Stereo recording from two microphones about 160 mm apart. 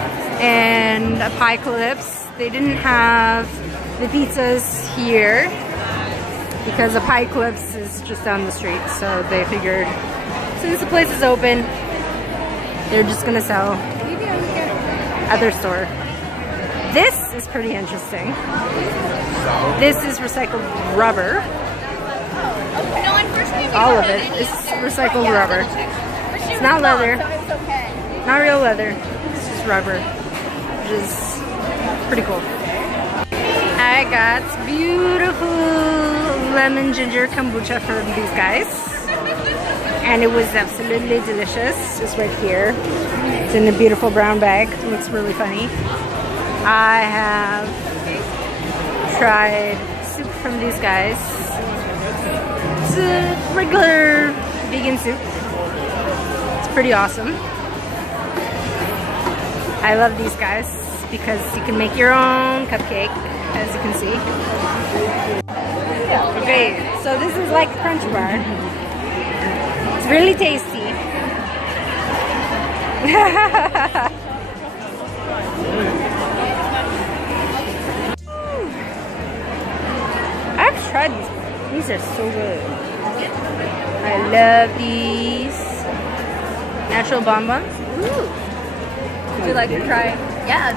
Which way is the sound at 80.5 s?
10° right (ahead or behind).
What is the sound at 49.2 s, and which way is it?
Speech, 15° right (ahead or behind).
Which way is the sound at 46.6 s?
10° right (ahead or behind).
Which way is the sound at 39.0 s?
70° right (ahead or behind).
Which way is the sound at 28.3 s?
10° right (ahead or behind).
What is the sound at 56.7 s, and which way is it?
Speech, centre (ahead or behind).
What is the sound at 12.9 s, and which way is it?
A woman's voice, 25° right (ahead or behind).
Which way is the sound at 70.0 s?
5° right (ahead or behind).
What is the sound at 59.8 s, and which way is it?
Speech, 10° right (ahead or behind).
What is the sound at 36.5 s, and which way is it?
Speech, 5° right (ahead or behind).